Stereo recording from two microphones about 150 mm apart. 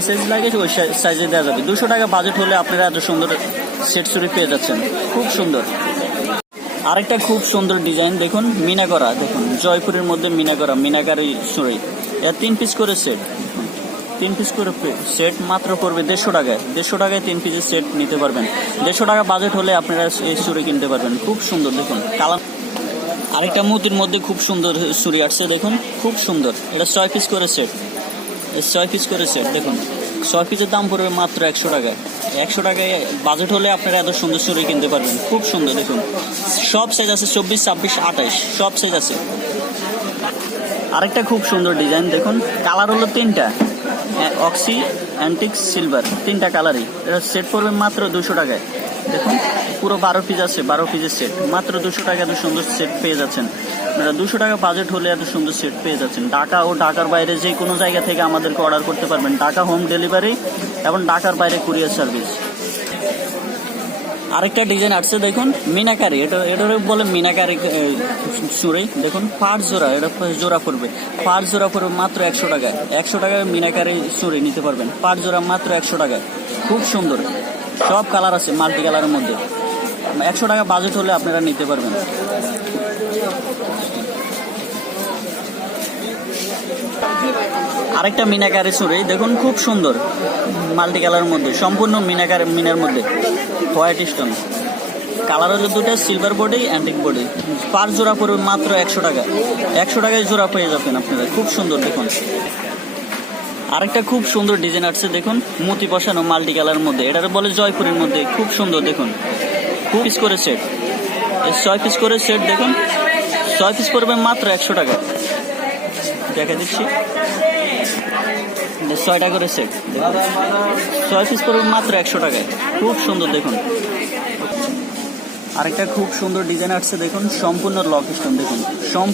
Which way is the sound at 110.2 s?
35° right (ahead or behind).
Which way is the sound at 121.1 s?
45° right (ahead or behind).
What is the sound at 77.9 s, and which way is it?
A man's voice, 35° right (ahead or behind).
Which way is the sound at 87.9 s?
30° right (ahead or behind).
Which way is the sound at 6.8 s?
35° right (ahead or behind).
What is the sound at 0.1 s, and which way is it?
Speech, 30° right (ahead or behind).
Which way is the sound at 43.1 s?
30° right (ahead or behind).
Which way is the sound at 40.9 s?
35° right (ahead or behind).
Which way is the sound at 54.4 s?
30° right (ahead or behind).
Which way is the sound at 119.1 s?
50° right (ahead or behind).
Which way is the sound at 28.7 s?
45° right (ahead or behind).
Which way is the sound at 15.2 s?
30° right (ahead or behind).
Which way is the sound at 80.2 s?
35° right (ahead or behind).